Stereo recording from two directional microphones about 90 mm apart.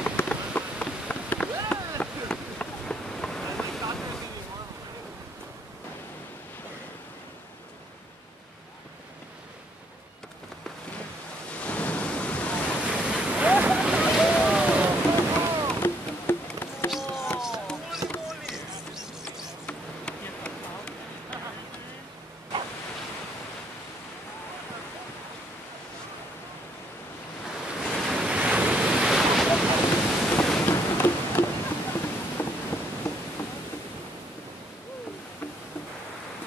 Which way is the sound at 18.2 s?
5° right (ahead or behind).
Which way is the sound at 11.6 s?
15° left (ahead or behind).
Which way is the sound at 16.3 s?
25° left (ahead or behind).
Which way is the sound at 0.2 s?
20° left (ahead or behind).